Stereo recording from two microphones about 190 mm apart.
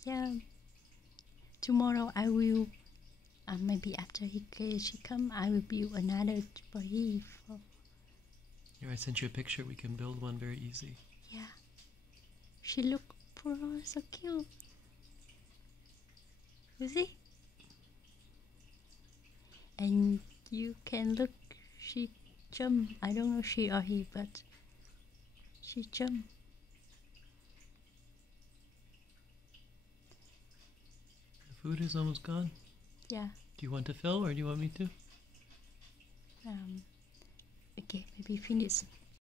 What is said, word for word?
Yeah. Tomorrow I will, uh, maybe after he she come, I will build another tree. For Here, I sent you a picture. We can build one very easy. Yeah. She look for her so cute. You see? And you can look, she jump. I don't know she or he, but she jump. The food is almost gone? Yeah. Do you want to fill or do you want me to? Um. Okay, maybe finish.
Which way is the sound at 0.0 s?
20° left (ahead or behind).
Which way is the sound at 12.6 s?
20° left (ahead or behind).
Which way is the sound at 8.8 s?
10° right (ahead or behind).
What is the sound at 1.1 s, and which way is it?
Speech, 20° left (ahead or behind).